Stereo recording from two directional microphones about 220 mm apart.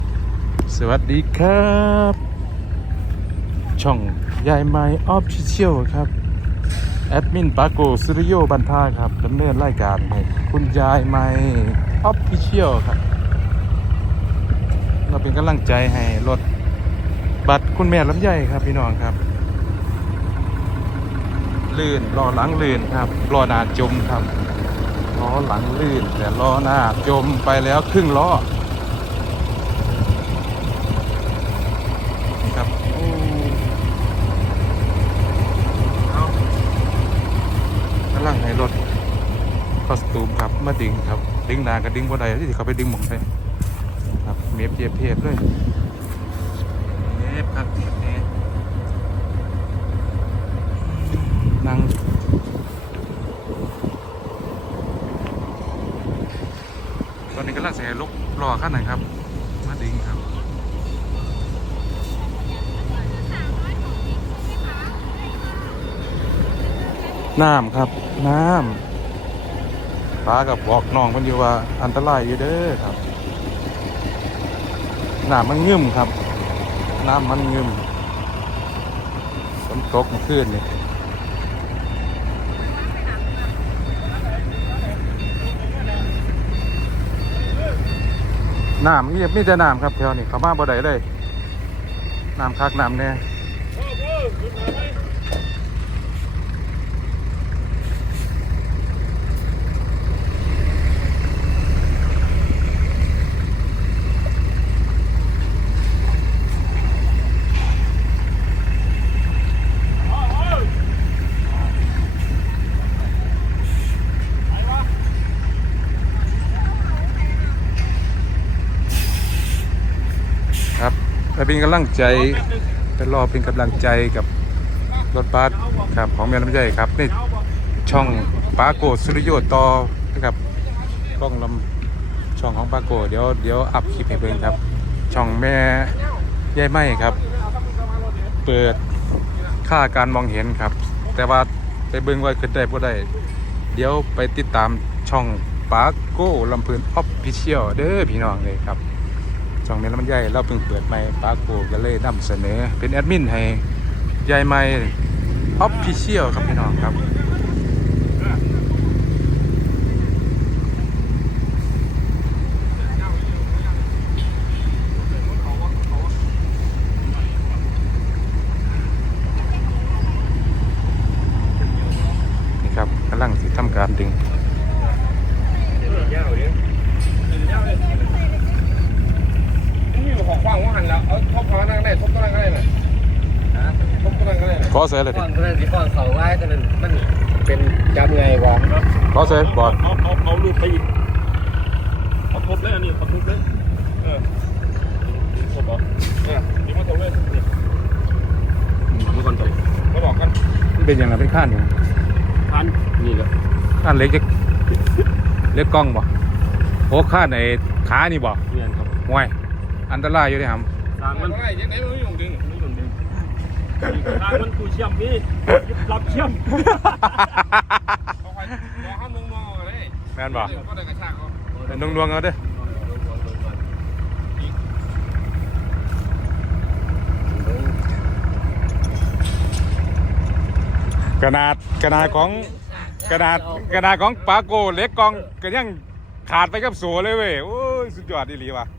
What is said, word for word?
สวัสดีครับช่องยายไม้ออฟฟิเชียลครับแอดมินปาโกสุริโยบันทาครับดำเนินรายการให้คุณยายไม้ออฟฟิเชียลครับเราเป็นกำลังใจให้รถบัตรคุณแม่ลำไยครับพี่น้องครับลื่นล้อหลังลื่นครับล้อหน้าจมครับล้อหลังลื่นแต่ล้อหน้าจมไปแล้วครึ่งล้อครับเอากำลังให้รถคอสตูมครับมาดึงครับดึงหน้ากับดึงบ่ได้ที่เขาไปดึงหมองไปครับเมียบเจ็บเพศเลยเมียบครับนั่งตอนนี้กำลังใส่ลูกรอขั้นไหนครับมาดึงครับน้ำครับน้ำป้ากับบอกน้องมันอยู่ว่าอันตรายอยู่เด้อครับน้ำมันงึมครับน้ำมันงึมฝนตกเมื่อคืนนี่น้ำนี่มีแต่น้ำครับแถวนี้เขามาบ่ได้เลยน้ำคักน้ำแน่เป็นกำลังใจแต่รอเป็นกำลังใจกับรถบัสครับของแม่ลำไยครับนี่ช่องปาโกสุริโยต่อนะครับกล้องลำช่องของปาโกเดี๋ยวเดี๋ยวอัพคลิปให้เบิ่งครับช่องแม่ยายไม้ครับเปิดค่าการมองเห็นครับแต่ว่าไปเบิ่งไว้ขึ้นได้บ่ได้เดี๋ยวไปติดตามช่องปาโกลำเพลินออฟฟิเชียลเด้อพี่น้องเลยครับช่องแม่ลำไยเราเพิ่งเปิดใหม่ปาโกก็เลยนำเสนอเป็นแอดมินให้ยายไม้ออฟฟิเชียลครับพี่น้องครับนี่ครับกำลังสิทำการดึงของว่างว่าหันแล้วเอาทบเขานั่งได้ทบก็นั่งได้ไหมทบก็นั่งได้ขอเสียเลยดิก้อนที่ก้อนเขาไว้แต่มันมันเป็นจำไงวะขอเสียบอดเอาเอาเอาลูกไปอีกเอาทบเลยอันนี้เอาทบเลยเออทบเหรอเออนี่มาทบเลยนี่ก่อนทบมาบอกกันเป็นอย่างไรเป็นข้านอย่างข้านนี่แหละข้านเล็กจะเล็กกล้องบ่โอ้ข้านในขานี่บ่เรียนครับห่วยอันตรายอยู่เลยครับอันตรายยังไงมันไม่หยุ่งดึงไม่หยุ่งดึงทางมันกูเชี่ยมพี่รับเชี่ยมเอาไปมองห้ามนุ่งนวงเอาเลยแม่นบ่ก็ได้กระชากเอานุ่งนวงเอาเด้อขนาดขนาดของขนาดขนาดของปาโกเล็กกองก็ยังขาดไปกับโซ่เลยเว้ยโอ้ยสุดยอดดีหลีว่ะ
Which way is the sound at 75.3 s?
15° left (ahead or behind).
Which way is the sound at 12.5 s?
Centre (ahead or behind).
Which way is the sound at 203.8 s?
5° left (ahead or behind).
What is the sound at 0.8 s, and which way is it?
Speech, 5° right (ahead or behind).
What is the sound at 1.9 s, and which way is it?
Speech, 30° right (ahead or behind).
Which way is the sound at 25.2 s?
Centre (ahead or behind).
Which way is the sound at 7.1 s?
5° right (ahead or behind).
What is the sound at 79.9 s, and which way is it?
Speech, 15° left (ahead or behind).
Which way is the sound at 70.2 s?
15° left (ahead or behind).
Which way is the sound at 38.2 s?
Centre (ahead or behind).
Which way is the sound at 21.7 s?
Centre (ahead or behind).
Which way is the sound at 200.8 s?
10° right (ahead or behind).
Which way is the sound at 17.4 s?
Centre (ahead or behind).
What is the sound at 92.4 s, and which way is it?
Speech, 10° right (ahead or behind).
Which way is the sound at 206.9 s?
Centre (ahead or behind).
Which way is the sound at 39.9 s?
Centre (ahead or behind).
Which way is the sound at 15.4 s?
Centre (ahead or behind).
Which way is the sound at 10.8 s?
30° right (ahead or behind).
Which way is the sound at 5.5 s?
Centre (ahead or behind).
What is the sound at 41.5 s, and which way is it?
Speech, centre (ahead or behind).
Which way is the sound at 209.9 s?
5° left (ahead or behind).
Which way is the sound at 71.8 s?
15° left (ahead or behind).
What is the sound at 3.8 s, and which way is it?
Speech, 5° right (ahead or behind).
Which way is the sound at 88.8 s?
15° right (ahead or behind).